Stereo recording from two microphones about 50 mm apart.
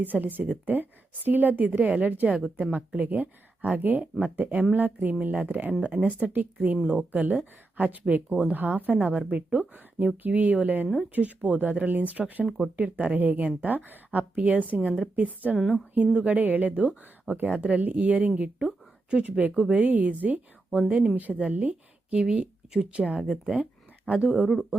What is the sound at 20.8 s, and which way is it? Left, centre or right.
Speech, centre.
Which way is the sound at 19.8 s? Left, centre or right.
Right.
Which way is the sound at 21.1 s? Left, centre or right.
Right.